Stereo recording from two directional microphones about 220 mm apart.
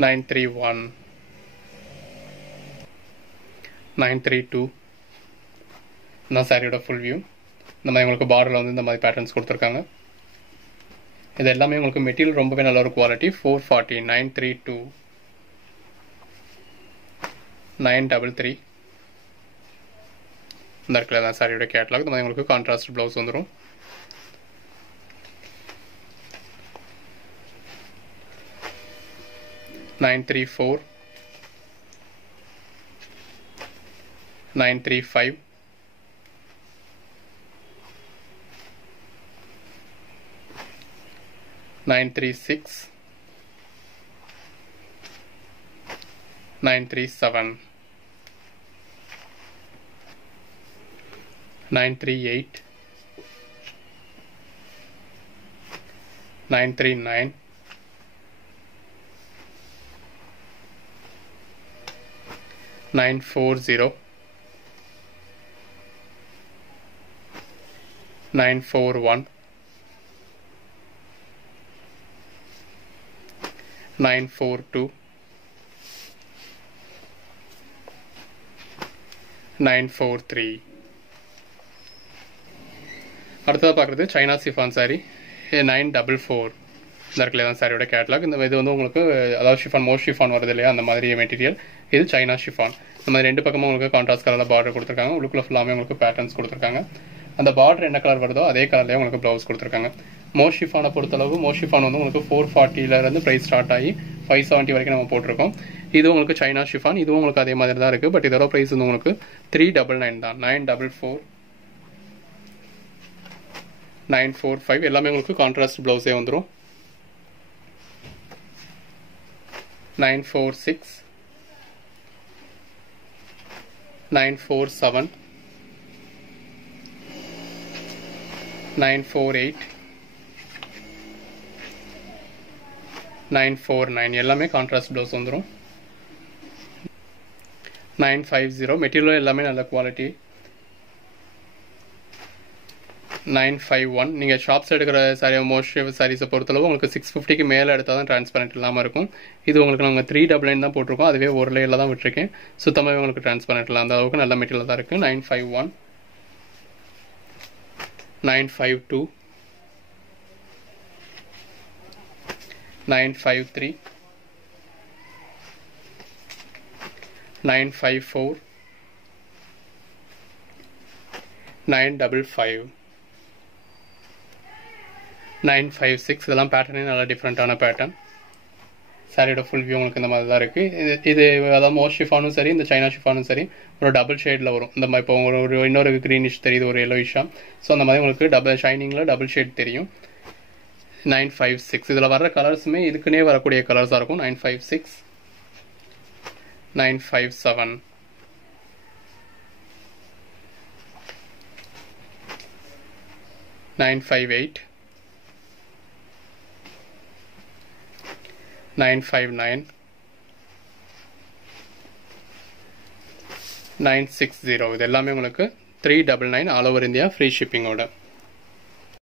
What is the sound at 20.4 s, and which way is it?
Speech, 50° right (ahead or behind).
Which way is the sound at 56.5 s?
50° right (ahead or behind).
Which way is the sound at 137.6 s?
50° right (ahead or behind).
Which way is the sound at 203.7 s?
50° right (ahead or behind).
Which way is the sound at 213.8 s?
50° right (ahead or behind).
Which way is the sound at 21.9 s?
45° right (ahead or behind).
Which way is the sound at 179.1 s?
45° right (ahead or behind).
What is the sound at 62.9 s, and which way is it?
Speech, 45° right (ahead or behind).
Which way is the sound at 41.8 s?
50° right (ahead or behind).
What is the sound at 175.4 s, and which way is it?
A man's voice, 45° right (ahead or behind).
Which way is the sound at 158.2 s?
45° right (ahead or behind).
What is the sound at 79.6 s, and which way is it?
Speech, 45° right (ahead or behind).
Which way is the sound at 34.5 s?
50° right (ahead or behind).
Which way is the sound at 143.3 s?
50° right (ahead or behind).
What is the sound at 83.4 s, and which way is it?
Speech, 45° right (ahead or behind).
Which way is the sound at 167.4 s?
50° right (ahead or behind).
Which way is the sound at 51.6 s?
45° right (ahead or behind).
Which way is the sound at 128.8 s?
50° right (ahead or behind).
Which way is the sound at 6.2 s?
45° right (ahead or behind).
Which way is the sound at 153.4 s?
45° right (ahead or behind).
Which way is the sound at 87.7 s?
50° right (ahead or behind).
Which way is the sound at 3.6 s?
45° right (ahead or behind).